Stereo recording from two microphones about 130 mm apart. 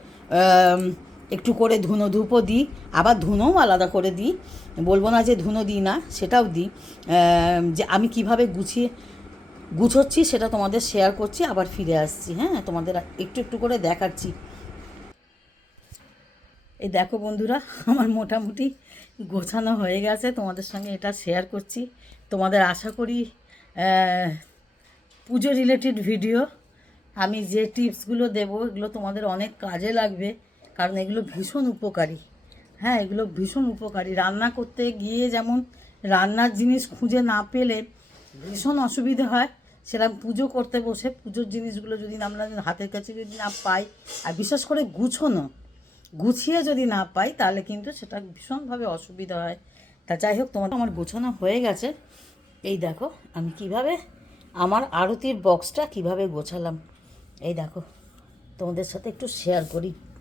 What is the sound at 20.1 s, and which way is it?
Speech, 15° left (ahead or behind).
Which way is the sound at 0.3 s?
Centre (ahead or behind).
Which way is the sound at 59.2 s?
25° left (ahead or behind).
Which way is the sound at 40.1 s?
20° left (ahead or behind).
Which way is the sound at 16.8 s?
20° left (ahead or behind).